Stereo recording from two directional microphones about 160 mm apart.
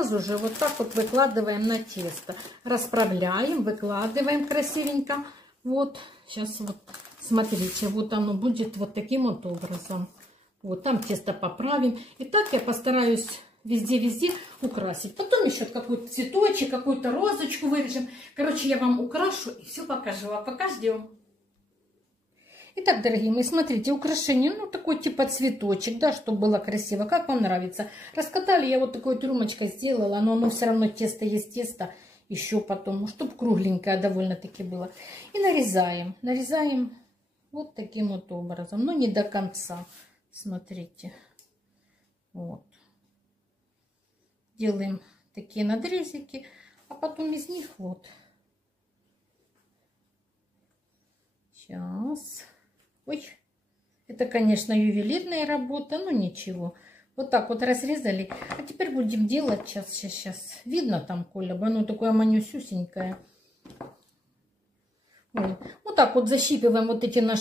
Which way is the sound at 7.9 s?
30° right (ahead or behind).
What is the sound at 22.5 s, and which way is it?
A woman's voice, 15° right (ahead or behind).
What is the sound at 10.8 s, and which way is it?
Speech, 40° right (ahead or behind).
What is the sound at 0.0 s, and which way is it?
Speech, 20° right (ahead or behind).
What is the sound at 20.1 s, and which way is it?
Speech, centre (ahead or behind).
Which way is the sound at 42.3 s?
Centre (ahead or behind).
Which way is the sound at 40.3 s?
5° right (ahead or behind).